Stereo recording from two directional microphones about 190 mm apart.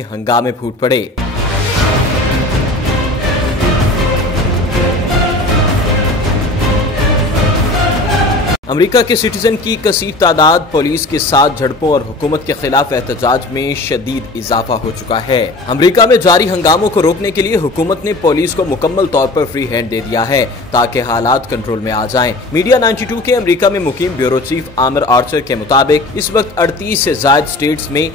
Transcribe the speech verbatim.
हंगामे फूट पड़े। अमेरिका के सिटीजन की कसीर तादाद, पुलिस के साथ झड़पों और हुकूमत के खिलाफ एहतजाज में शदीद इजाफा हो चुका है। अमेरिका में जारी हंगामों को रोकने के लिए हुकूमत ने पुलिस को मुकम्मल तौर पर फ्री हैंड दे दिया है ताकि हालात कंट्रोल में आ जाएं। मीडिया बानवे के अमेरिका में मुकीम ब्यूरो चीफ आमिर आर्चर के मुताबिक इस वक्त अड़तीस से ज्यादा स्टेट्स में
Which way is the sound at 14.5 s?
20° left (ahead or behind).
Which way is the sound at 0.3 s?
20° left (ahead or behind).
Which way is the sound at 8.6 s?
20° left (ahead or behind).